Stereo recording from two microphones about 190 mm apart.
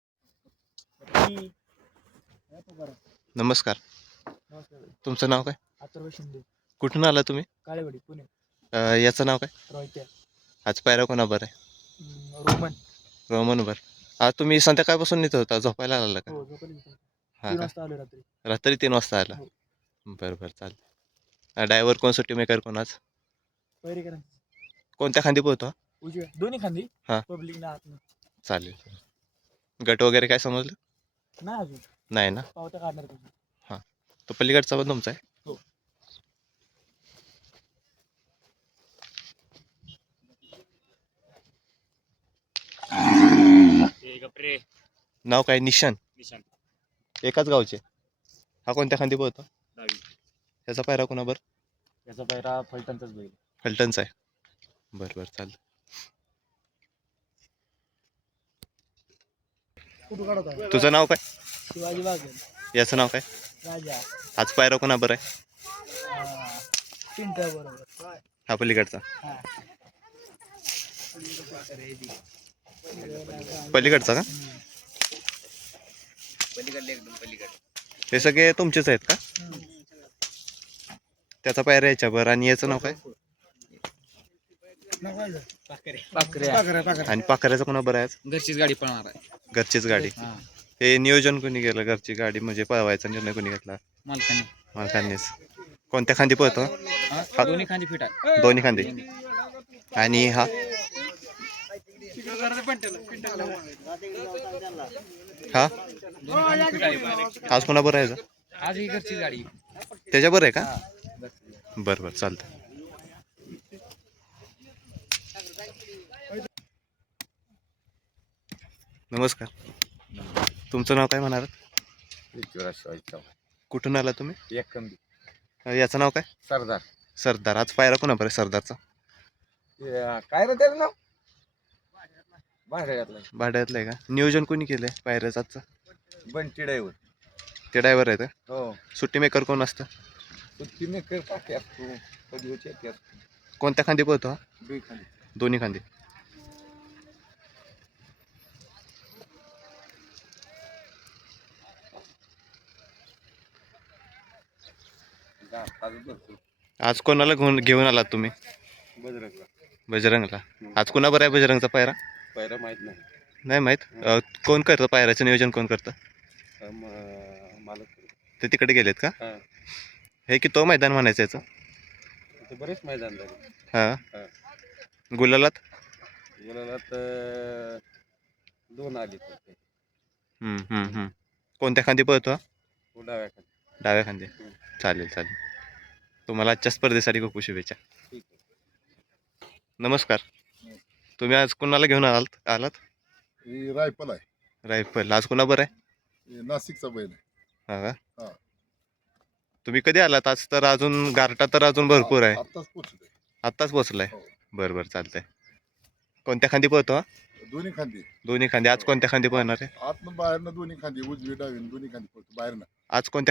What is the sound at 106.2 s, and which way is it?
Speech, 65° left (ahead or behind).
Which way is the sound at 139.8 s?
65° left (ahead or behind).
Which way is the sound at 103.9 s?
40° left (ahead or behind).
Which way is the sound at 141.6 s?
60° left (ahead or behind).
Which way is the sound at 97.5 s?
70° left (ahead or behind).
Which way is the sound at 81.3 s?
5° left (ahead or behind).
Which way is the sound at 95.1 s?
10° left (ahead or behind).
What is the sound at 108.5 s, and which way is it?
Speech, 60° left (ahead or behind).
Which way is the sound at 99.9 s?
5° left (ahead or behind).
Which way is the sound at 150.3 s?
55° left (ahead or behind).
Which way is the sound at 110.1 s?
10° left (ahead or behind).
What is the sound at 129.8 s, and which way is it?
Speech, 20° left (ahead or behind).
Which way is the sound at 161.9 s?
25° left (ahead or behind).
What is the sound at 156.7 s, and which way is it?
A man's voice, 5° left (ahead or behind).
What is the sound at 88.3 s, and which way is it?
Speech, 60° left (ahead or behind).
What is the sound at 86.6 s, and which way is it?
Speech, 70° left (ahead or behind).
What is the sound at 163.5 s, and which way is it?
A man's voice, 5° left (ahead or behind).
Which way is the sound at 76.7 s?
20° left (ahead or behind).